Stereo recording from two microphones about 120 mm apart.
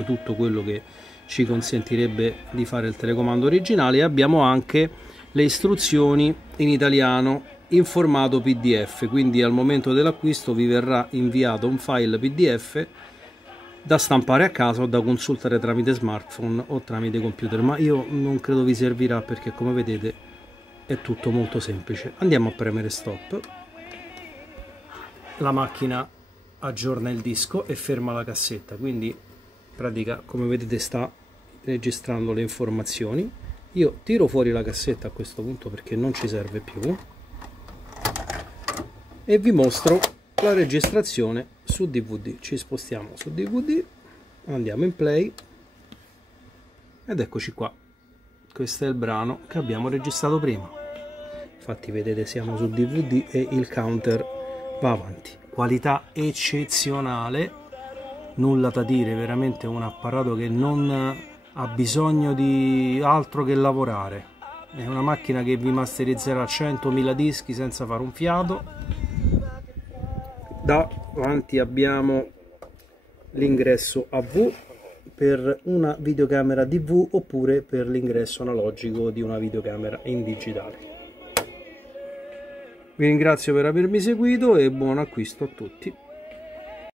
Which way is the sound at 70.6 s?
5° left (ahead or behind).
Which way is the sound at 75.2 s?
Centre (ahead or behind).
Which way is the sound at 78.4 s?
20° left (ahead or behind).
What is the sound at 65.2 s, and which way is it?
Speech, centre (ahead or behind).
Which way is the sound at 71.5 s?
25° left (ahead or behind).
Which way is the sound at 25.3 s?
10° right (ahead or behind).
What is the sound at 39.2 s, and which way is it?
Speech, 5° left (ahead or behind).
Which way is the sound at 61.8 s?
5° left (ahead or behind).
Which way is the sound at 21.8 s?
Centre (ahead or behind).